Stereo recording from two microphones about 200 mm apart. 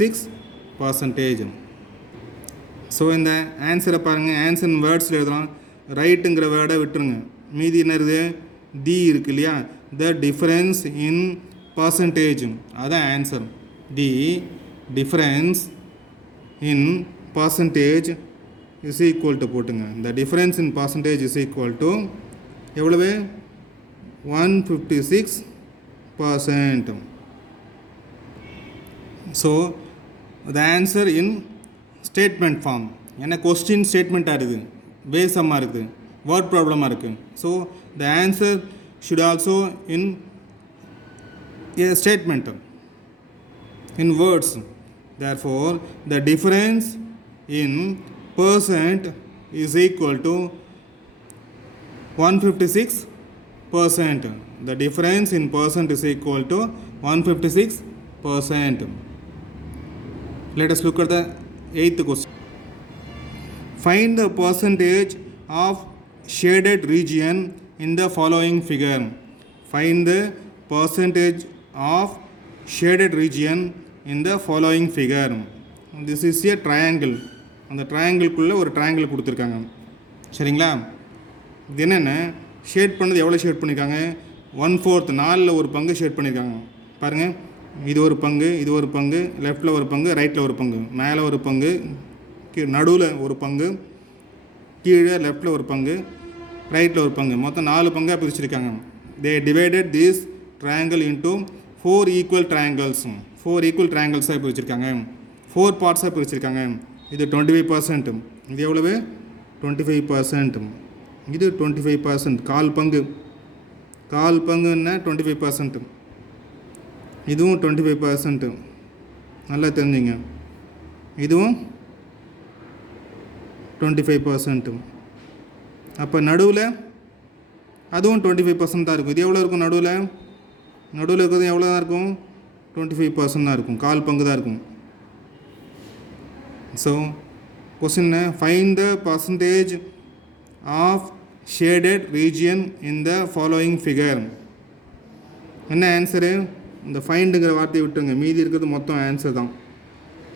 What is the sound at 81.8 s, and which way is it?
A man's voice, 40° right (ahead or behind).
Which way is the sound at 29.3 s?
40° right (ahead or behind).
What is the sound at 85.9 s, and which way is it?
A man's voice, 40° right (ahead or behind).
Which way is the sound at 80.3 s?
30° right (ahead or behind).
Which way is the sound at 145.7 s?
40° right (ahead or behind).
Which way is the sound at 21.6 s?
45° right (ahead or behind).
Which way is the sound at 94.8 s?
45° right (ahead or behind).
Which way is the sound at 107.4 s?
45° right (ahead or behind).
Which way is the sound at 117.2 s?
50° right (ahead or behind).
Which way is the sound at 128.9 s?
45° right (ahead or behind).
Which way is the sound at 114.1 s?
50° right (ahead or behind).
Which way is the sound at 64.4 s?
40° right (ahead or behind).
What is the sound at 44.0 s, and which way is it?
A man's voice, 35° right (ahead or behind).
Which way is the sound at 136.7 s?
40° right (ahead or behind).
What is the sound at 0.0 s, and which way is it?
A man's voice, 40° right (ahead or behind).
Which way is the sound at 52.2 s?
35° right (ahead or behind).